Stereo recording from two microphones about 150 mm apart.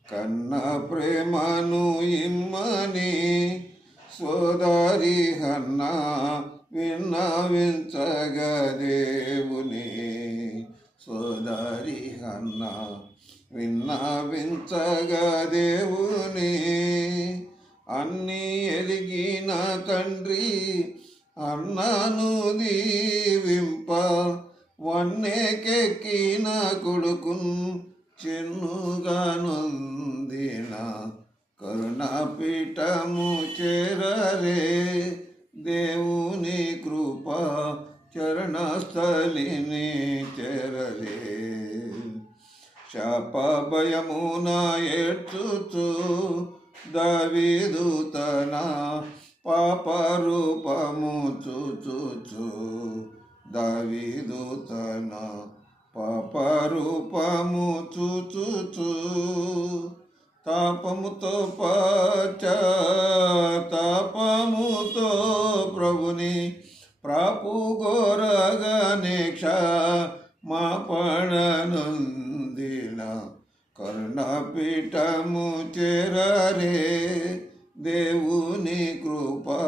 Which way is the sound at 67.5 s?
30° left (ahead or behind).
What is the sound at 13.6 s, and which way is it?
Mantra, 5° left (ahead or behind).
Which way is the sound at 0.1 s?
5° left (ahead or behind).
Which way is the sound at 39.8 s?
Centre (ahead or behind).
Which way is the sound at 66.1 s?
5° left (ahead or behind).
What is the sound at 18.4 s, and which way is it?
Mantra, 5° left (ahead or behind).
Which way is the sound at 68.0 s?
5° left (ahead or behind).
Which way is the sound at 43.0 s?
5° left (ahead or behind).